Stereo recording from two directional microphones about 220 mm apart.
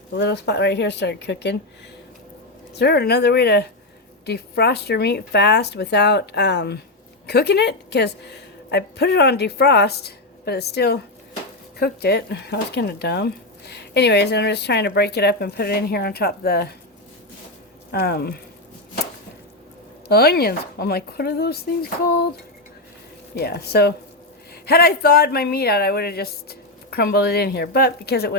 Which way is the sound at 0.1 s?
50° left (ahead or behind).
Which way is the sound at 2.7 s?
45° left (ahead or behind).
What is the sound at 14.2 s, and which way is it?
Speech, 50° left (ahead or behind).